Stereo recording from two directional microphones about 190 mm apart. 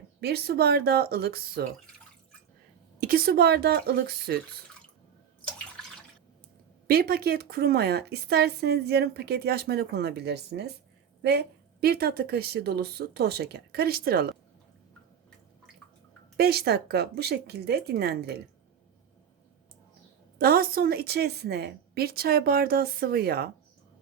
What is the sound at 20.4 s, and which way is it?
A woman's voice, 50° right (ahead or behind).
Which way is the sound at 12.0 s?
55° right (ahead or behind).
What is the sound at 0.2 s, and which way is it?
A woman's voice, 60° right (ahead or behind).